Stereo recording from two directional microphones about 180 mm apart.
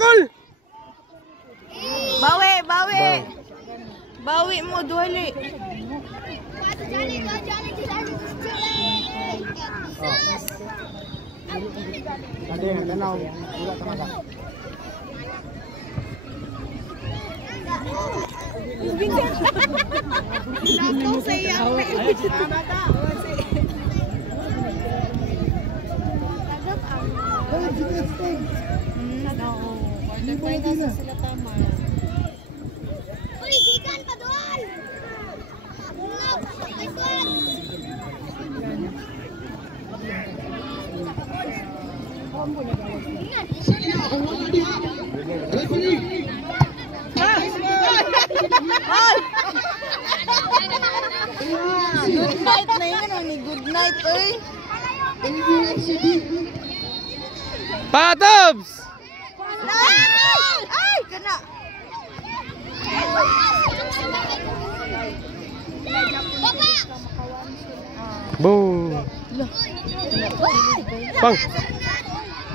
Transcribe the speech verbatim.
Gol! Bawi, bawi. Bawi mo duhali. Ada yang kenal pula tenaga. Nakong saya. Sila tama. Uy, gigan pa doon. Good night na yun, ni good night, oy. Patobs! Ay! Ay! Kena! Boom! Pang!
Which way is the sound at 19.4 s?
45° right (ahead or behind).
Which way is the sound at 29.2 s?
45° right (ahead or behind).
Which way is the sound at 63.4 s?
30° left (ahead or behind).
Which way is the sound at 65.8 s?
30° left (ahead or behind).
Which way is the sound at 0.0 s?
20° right (ahead or behind).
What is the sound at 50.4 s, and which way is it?
Children playing, 55° left (ahead or behind).